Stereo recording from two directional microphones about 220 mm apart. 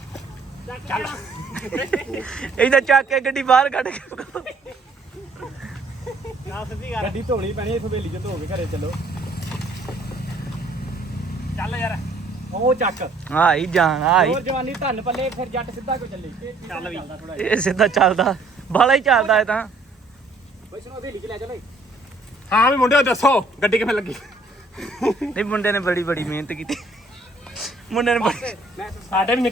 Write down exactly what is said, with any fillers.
ਚੱਲ ਇਹਦਾ ਚੱਕ ਕੇ ਗੱਡੀ ਬਾਹਰ ਕੱਢ ਕੇ ਗੱਡੀ ਧੋਣੀ ਪੈਣੀ ਇੱਥੇ ਹਵੇਲੀ ਚ ਧੋ ਕੇ ਘਰੇ ਚੱਲੋ ਚੱਲ ਯਾਰ ਉਹ ਚੱਕ ਆਈ ਜਾਨ ਆਈ ਹੋਰ ਜਵਾਨੀ ਧੰਨ ਪੱਲੇ ਫਿਰ ਜੱਟ ਸਿੱਧਾ ਕਿਉਂ ਚੱਲੇ ਚੱਲ ਵੀ ਇਹ ਸਿੱਧਾ ਚੱਲਦਾ ਬਾਲਾ ਹੀ ਚੱਲਦਾ ਇਹ ਤਾਂ ਬਈ ਸੁਣੋ ਹਵੇਲੀ ਚ ਲੈ ਚੱਲੋ ਹਾਂ ਵੀ ਮੁੰਡਿਓ ਦੱਸੋ ਗੱਡੀ ਕਿਵੇਂ ਲੱਗੀ ਨਹੀਂ ਮੁੰਡੇ ਨੇ ਬੜੀ ਬੜੀ ਮਿਹਨਤ ਕੀਤੀ ਮੁੰਡੇ ਨੇ ਸਾਡੇ ਵੀ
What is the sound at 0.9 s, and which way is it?
Speech, centre (ahead or behind).